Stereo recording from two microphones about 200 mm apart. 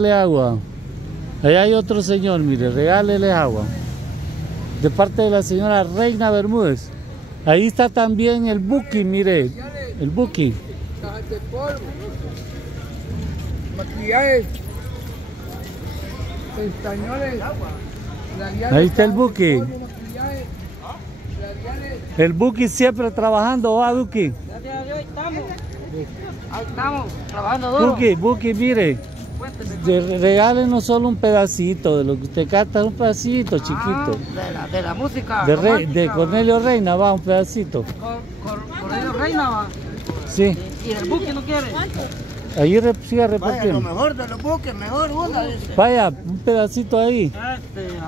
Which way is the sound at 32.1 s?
25° right (ahead or behind).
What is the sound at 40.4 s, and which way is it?
Speech, 15° right (ahead or behind).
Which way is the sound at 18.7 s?
15° right (ahead or behind).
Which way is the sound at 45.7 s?
15° right (ahead or behind).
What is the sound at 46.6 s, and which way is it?
Speech, 30° right (ahead or behind).